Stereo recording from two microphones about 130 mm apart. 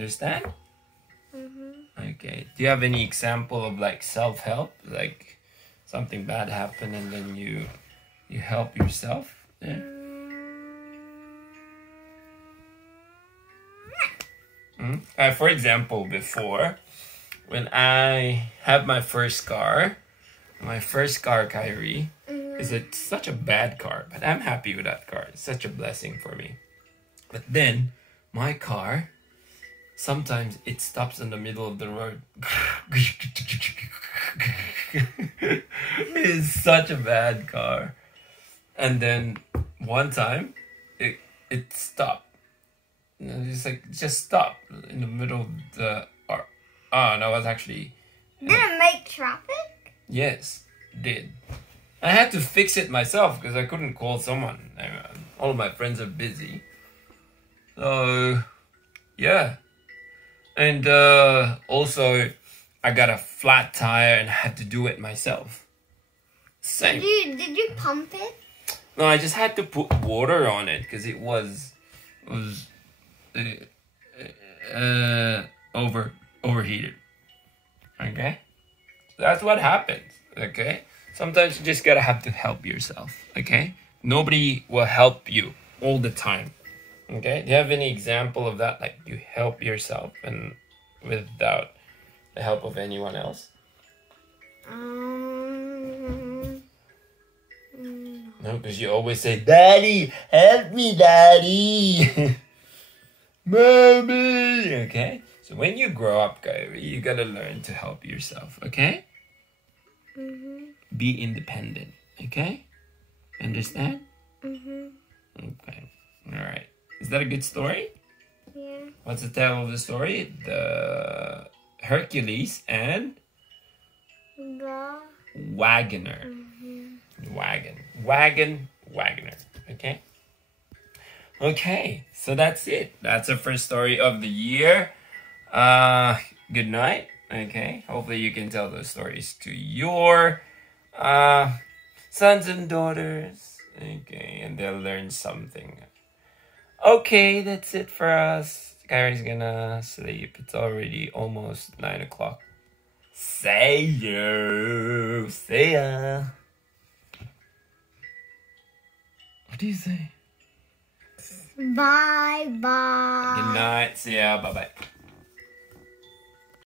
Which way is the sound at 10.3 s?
15° left (ahead or behind).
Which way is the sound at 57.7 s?
10° left (ahead or behind).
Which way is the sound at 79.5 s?
Centre (ahead or behind).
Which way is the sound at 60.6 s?
Centre (ahead or behind).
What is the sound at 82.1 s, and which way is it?
Speech, 20° left (ahead or behind).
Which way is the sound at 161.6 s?
15° left (ahead or behind).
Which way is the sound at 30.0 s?
10° left (ahead or behind).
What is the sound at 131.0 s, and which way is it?
Speech, 10° right (ahead or behind).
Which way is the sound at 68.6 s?
5° right (ahead or behind).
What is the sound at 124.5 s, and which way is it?
Speech, 10° left (ahead or behind).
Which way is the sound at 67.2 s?
30° left (ahead or behind).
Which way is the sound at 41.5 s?
Centre (ahead or behind).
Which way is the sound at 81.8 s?
5° left (ahead or behind).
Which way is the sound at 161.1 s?
20° left (ahead or behind).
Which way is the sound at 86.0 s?
Centre (ahead or behind).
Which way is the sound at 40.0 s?
Centre (ahead or behind).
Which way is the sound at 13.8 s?
20° left (ahead or behind).